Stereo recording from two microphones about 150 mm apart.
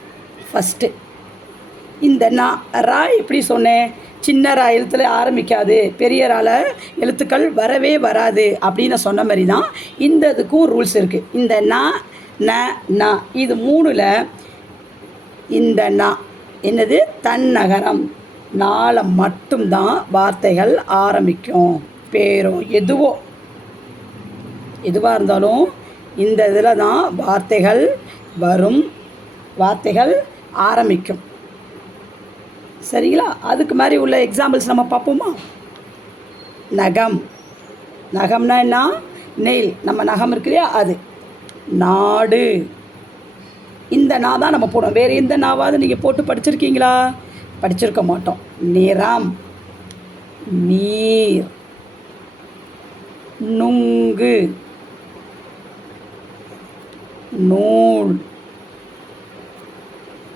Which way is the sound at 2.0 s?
20° right (ahead or behind).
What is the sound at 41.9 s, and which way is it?
A man's voice, 15° right (ahead or behind).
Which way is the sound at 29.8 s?
5° right (ahead or behind).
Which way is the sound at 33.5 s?
10° left (ahead or behind).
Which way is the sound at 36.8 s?
10° right (ahead or behind).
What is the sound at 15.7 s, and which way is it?
Speech, 10° right (ahead or behind).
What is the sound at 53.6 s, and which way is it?
A man's voice, 5° right (ahead or behind).